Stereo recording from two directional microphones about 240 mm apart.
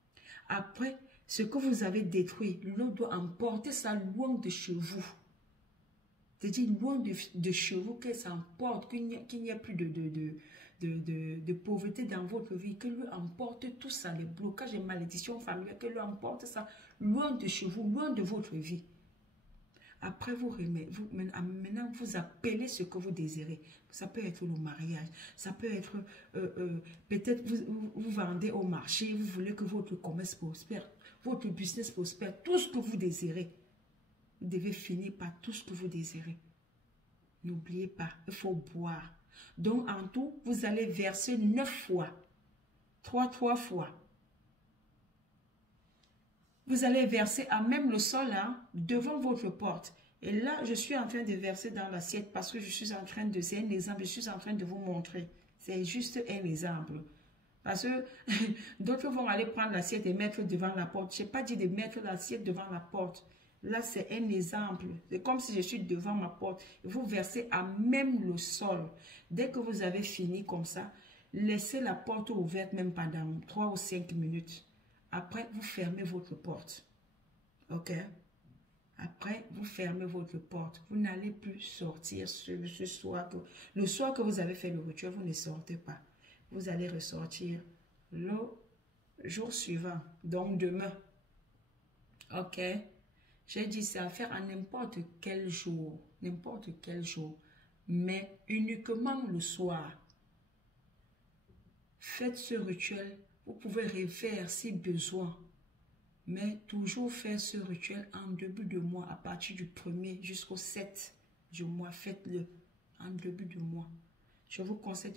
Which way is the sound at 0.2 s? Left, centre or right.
Right.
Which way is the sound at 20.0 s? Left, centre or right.
Right.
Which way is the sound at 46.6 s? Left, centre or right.
Right.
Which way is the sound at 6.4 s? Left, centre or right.
Right.